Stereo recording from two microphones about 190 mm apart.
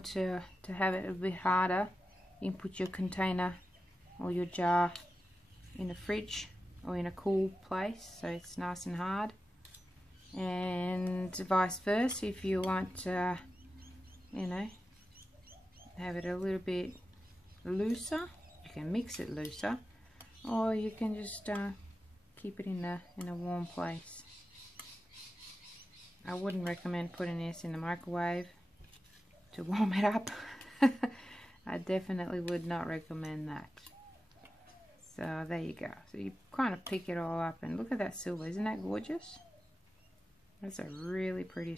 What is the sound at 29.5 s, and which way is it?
Speech, centre (ahead or behind).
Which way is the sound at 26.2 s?
5° left (ahead or behind).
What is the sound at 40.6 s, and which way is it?
Speech, 5° left (ahead or behind).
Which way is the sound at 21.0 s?
5° left (ahead or behind).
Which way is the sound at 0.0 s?
Centre (ahead or behind).